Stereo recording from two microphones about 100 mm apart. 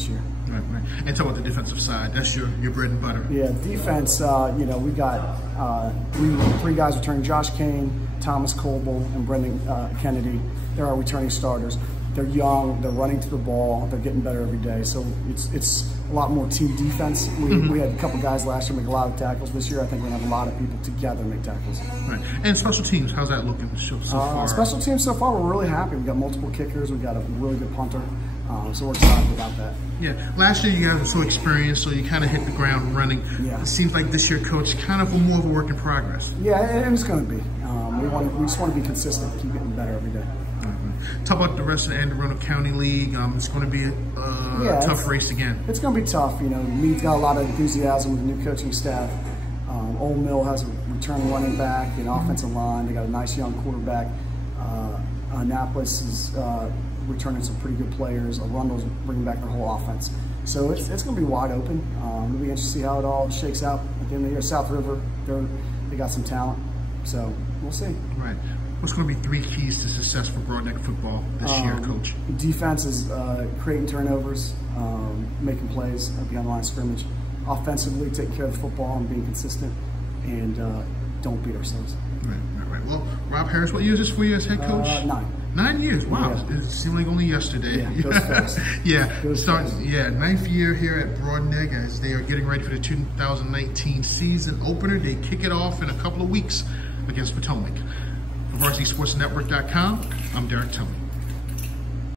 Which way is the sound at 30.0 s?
30° right (ahead or behind).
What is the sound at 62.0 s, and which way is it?
Speech, 15° right (ahead or behind).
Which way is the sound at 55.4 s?
15° right (ahead or behind).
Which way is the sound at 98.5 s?
15° right (ahead or behind).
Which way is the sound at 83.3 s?
45° right (ahead or behind).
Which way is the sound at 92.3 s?
15° right (ahead or behind).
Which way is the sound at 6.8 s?
15° right (ahead or behind).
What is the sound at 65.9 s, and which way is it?
Speech, 10° right (ahead or behind).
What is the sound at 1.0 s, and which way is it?
A man's voice, 20° right (ahead or behind).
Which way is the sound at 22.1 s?
20° right (ahead or behind).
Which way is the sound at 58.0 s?
10° right (ahead or behind).